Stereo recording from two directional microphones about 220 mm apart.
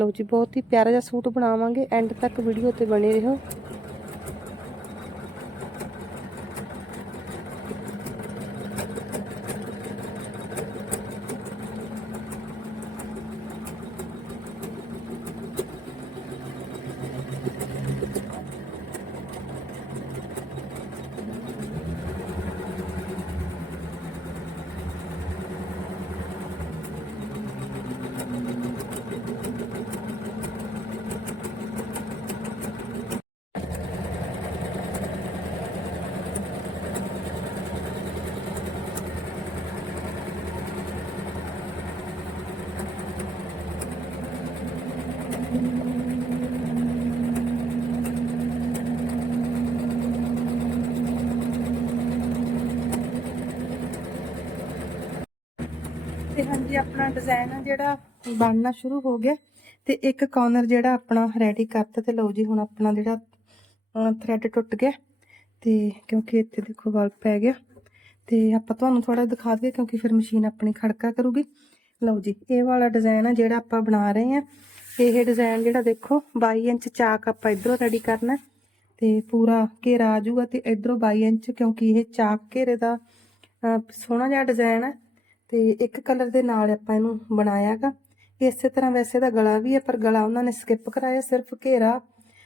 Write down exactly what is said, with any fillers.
ਲਓ ਜੀ ਬਹੁਤ ਹੀ ਪਿਆਰਾ ਜਿਹਾ ਸੂਟ ਬਣਾਵਾਂਗੇ। ਐਂਡ ਤੱਕ ਵੀਡੀਓ ਤੇ ਬਣੇ ਰਹੋ। ਤੇ ਹਾਂਜੀ ਆਪਣਾ डिजाइन है ਜਿਹੜਾ ਬਣਨਾ ਸ਼ੁਰੂ ਹੋ ਗਿਆ ਤੇ ਇੱਕ ਕਾਰਨਰ ਜਿਹੜਾ ਆਪਣਾ ਰੈਡੀ ਕਰਤਾ। ਤੇ ਲਓ ਜੀ ਹੁਣ ਆਪਣਾ ਜਿਹੜਾ ਥ੍ਰੈਡ ਟੁੱਟ ਗਿਆ ਤੇ ਕਿਉਂਕਿ ਇੱਥੇ ਦੇਖੋ ਗਲ ਪੈ ਗਿਆ ਤੇ ਆਪਾਂ ਤੁਹਾਨੂੰ ਥੋੜਾ ਦਿਖਾ ਦਈਏ ਕਿਉਂਕਿ ਫਿਰ ਮਸ਼ੀਨ ਆਪਣੀ ਖੜਕਾ ਕਰੂਗੀ। ਲਓ ਜੀ ਇਹ ਵਾਲਾ डिजाइन है ਜਿਹੜਾ ਆਪਾਂ ਬਣਾ ਰਹੇ ਹਾਂ। ਇਹ डिजाइन ਜਿਹੜਾ ਦੇਖੋ बाईस इंच ਚਾਕ ਆਪਾਂ ਇਧਰੋਂ ਰੈਡੀ ਕਰਨਾ ਤੇ ਪੂਰਾ ਘੇਰਾ ਆ ਜਾਊਗਾ ਤੇ ਇਧਰੋਂ बाईस इंच ਕਿਉਂਕਿ ਇਹ ਚਾਕ ਘੇਰੇ ਦਾ ਸੋਹਣਾ ਜਿਹਾ डिजाइन है। ਤੇ ਇੱਕ ਕਲਰ ਦੇ ਨਾਲ ਆਪਾਂ ਇਹਨੂੰ ਬਣਾਇਆਗਾ। ਇਸੇ ਤਰ੍ਹਾਂ ਵੈਸੇ ਦਾ ਗਲਾ ਵੀ ਹੈ ਪਰ ਗਲਾ ਉਹਨਾਂ ਨੇ ਸਕਿਪ ਕਰਾਇਆ, ਸਿਰਫ ਘੇਰਾ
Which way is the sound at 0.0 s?
5° right (ahead or behind).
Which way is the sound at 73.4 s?
Centre (ahead or behind).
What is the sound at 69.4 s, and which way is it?
Speech, centre (ahead or behind).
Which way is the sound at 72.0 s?
30° left (ahead or behind).